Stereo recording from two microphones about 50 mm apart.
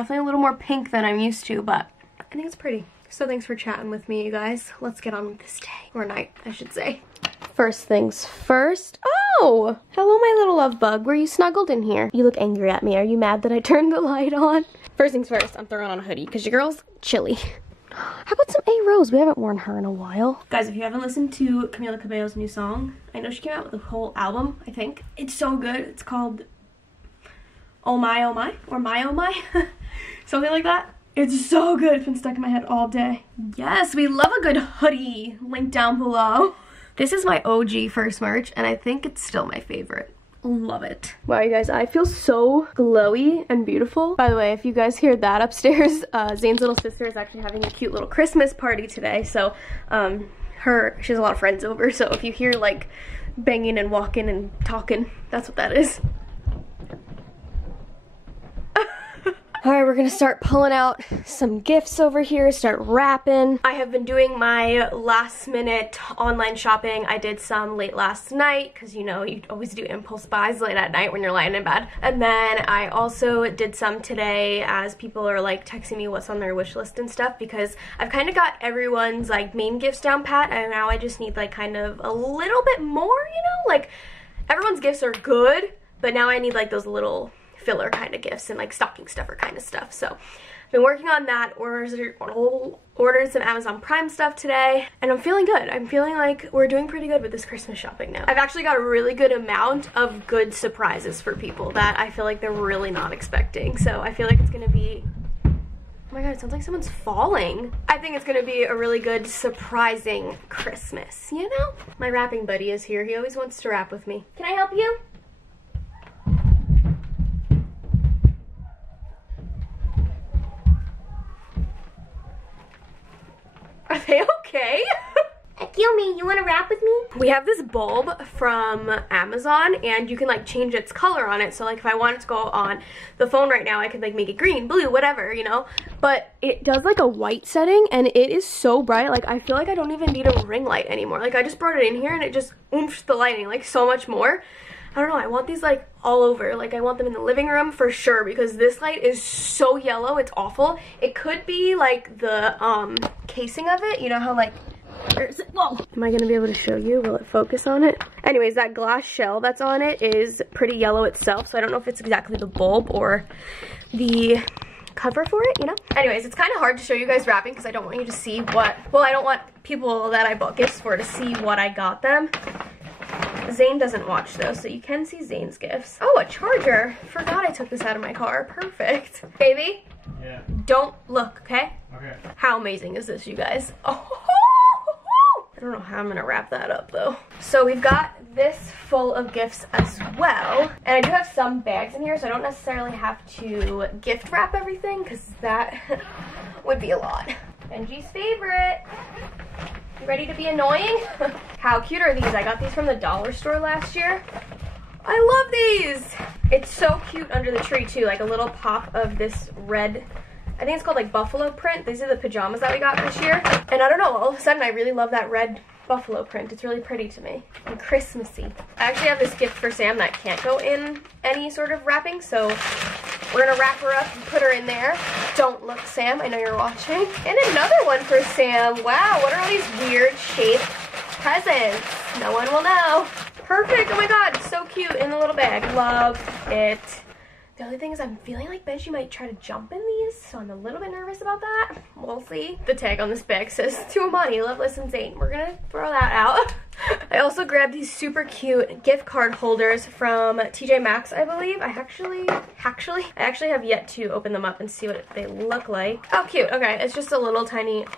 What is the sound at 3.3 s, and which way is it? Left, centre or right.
Speech, centre.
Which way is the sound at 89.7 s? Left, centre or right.
Centre.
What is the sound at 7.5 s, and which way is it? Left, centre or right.
Chopping, centre.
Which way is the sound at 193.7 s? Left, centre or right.
Centre.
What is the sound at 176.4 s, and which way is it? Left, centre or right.
Speech, centre.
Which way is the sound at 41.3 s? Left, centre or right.
Right.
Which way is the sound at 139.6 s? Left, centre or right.
Right.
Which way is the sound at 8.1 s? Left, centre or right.
Centre.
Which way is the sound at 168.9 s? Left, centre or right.
Centre.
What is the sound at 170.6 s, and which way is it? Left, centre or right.
Speech, right.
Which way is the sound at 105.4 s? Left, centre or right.
Right.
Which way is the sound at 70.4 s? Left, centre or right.
Centre.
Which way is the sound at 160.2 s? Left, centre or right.
Right.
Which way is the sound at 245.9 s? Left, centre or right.
Centre.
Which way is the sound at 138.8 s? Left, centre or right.
Right.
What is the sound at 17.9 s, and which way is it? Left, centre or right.
Speech, centre.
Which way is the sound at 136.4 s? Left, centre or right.
Right.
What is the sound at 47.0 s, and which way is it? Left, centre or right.
Speech, left.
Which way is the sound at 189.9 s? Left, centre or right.
Right.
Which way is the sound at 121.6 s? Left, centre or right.
Right.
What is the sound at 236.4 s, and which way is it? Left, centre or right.
Speech, centre.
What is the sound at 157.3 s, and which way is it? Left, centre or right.
Speech, right.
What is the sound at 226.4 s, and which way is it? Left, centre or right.
Speech, centre.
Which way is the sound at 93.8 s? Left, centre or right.
Centre.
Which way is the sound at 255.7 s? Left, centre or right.
Centre.